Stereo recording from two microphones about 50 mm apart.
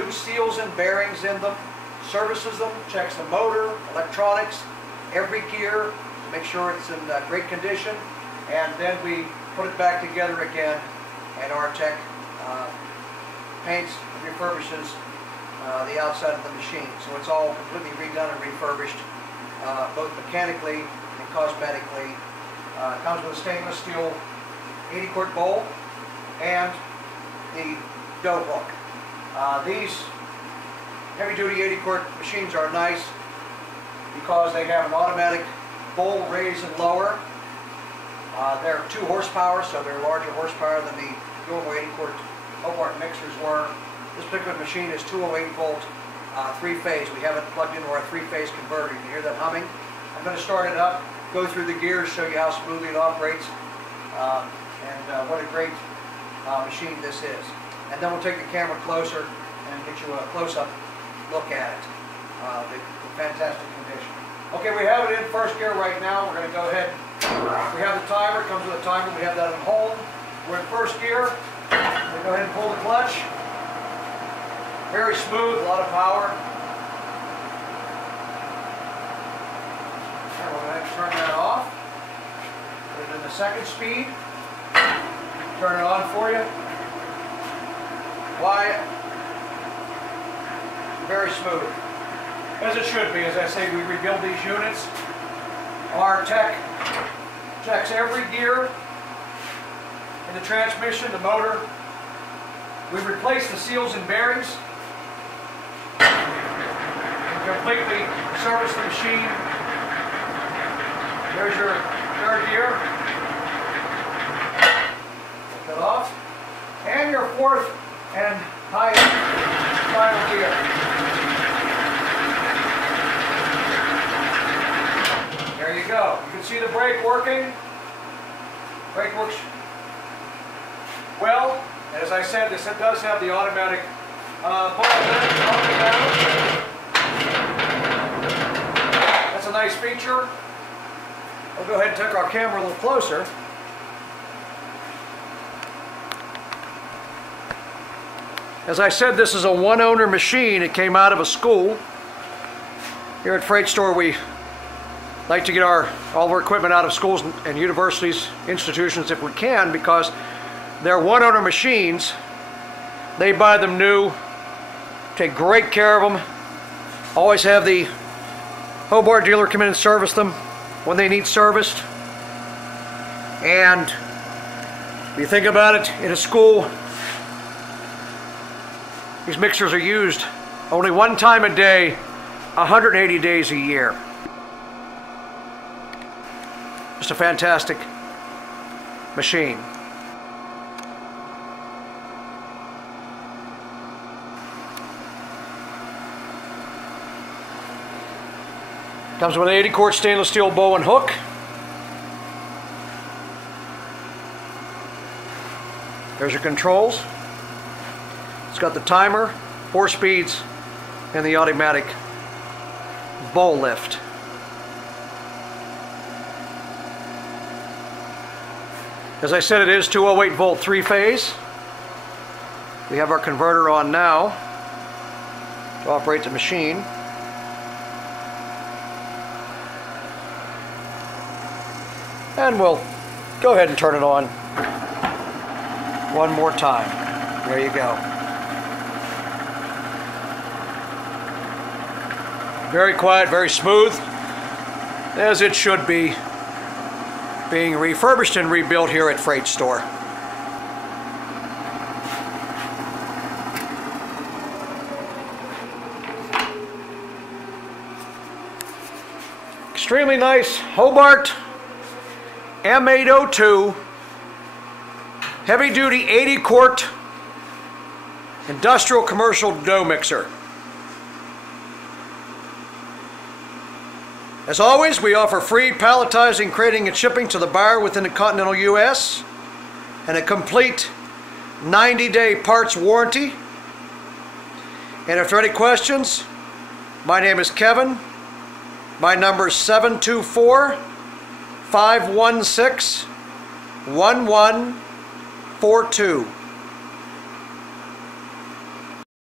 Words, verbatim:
seals and bearings in them, services them, checks the motor, electronics, every gear, make sure it's in uh, great condition, and then we put it back together again, and our tech uh, paints, refurbishes uh, the outside of the machine. So it's all completely redone and refurbished, uh, both mechanically and cosmetically. Uh, comes with a stainless steel eighty quart bowl and the dough hook. Uh, these heavy-duty eighty quart machines are nice because they have an automatic bowl raise and lower. Uh, they're two horsepower, so they're larger horsepower than the normal eighty quart Hobart mixers were. This particular machine is two oh eight volt, uh, three-phase. We have it plugged into our three-phase converter. You can hear that humming. I'm going to start it up, go through the gears, show you how smoothly it operates, uh, and uh, what a great uh, machine this is. And then we'll take the camera closer and get you a close-up look at it. Uh, the, the fantastic condition. Okay, we have it in first gear right now. We're going to go ahead. We have the timer. It comes with a timer. We have that on hold. We're in first gear. We go ahead and pull the clutch. Very smooth, a lot of power. And we'll go ahead and turn that off. Put it in the second speed. Turn it on for you. Why? Very smooth. As it should be. As I say, we rebuild these units. Our tech checks every gear in the transmission, the motor. We replace the seals and bearings. And completely service the machine. There's your third gear. Take that off. And your fourth and highest final gear. There you go. You can see the brake working. Brake works well. As I said, this does have the automatic uh, button up and down. That's a nice feature. We'll go ahead and take our camera a little closer. As I said, this is a one-owner machine. It came out of a school. Here at Freight Store, we like to get our all of our equipment out of schools and universities, institutions if we can, because they're one-owner machines. They buy them new, take great care of them, always have the Hobart dealer come in and service them when they need serviced. And if you think about it, in a school, these mixers are used only one time a day, one hundred eighty days a year. Just a fantastic machine. Comes with an eighty quart stainless steel bow and hook. There's your controls. It's got the timer, four speeds, and the automatic bowl lift. As I said, it is two oh eight volt three-phase. We have our converter on now to operate the machine. And we'll go ahead and turn it on one more time. There you go. Very quiet, very smooth, as it should be, being refurbished and rebuilt here at Freight Store. Extremely nice Hobart M eight oh two heavy duty eighty quart industrial commercial dough mixer. As always, we offer free palletizing, crating, and shipping to the buyer within the continental U S and a complete ninety day parts warranty. And if there are any questions, my name is Kevin. My number is seven two four, five one six, one one four two.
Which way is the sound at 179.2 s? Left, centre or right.
Right.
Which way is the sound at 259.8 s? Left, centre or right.
Centre.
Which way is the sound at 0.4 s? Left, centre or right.
Centre.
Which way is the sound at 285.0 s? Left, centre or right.
Centre.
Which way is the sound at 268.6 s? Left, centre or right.
Centre.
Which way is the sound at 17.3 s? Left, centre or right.
Centre.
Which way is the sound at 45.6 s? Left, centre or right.
Centre.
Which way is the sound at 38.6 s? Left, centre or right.
Centre.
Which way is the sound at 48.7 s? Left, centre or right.
Centre.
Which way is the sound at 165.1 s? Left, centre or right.
Centre.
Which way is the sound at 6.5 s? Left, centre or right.
Centre.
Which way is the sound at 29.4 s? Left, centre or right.
Centre.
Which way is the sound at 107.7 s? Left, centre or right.
Centre.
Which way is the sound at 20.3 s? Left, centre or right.
Centre.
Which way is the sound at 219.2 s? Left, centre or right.
Centre.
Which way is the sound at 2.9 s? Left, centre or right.
Centre.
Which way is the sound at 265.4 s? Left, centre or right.
Centre.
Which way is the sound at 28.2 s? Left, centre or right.
Centre.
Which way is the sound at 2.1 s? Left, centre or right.
Right.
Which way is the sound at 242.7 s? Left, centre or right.
Centre.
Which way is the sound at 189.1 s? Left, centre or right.
Centre.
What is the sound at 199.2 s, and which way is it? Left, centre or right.
Speech, centre.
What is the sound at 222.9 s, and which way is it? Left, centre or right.
Speech, centre.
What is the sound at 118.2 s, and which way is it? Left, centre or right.
A man's voice, centre.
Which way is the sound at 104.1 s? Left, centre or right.
Right.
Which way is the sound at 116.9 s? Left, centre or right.
Right.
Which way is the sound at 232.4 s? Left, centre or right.
Centre.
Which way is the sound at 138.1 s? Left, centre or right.
Centre.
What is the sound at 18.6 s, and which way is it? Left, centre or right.
Speech, right.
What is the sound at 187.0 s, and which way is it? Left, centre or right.
Speech, centre.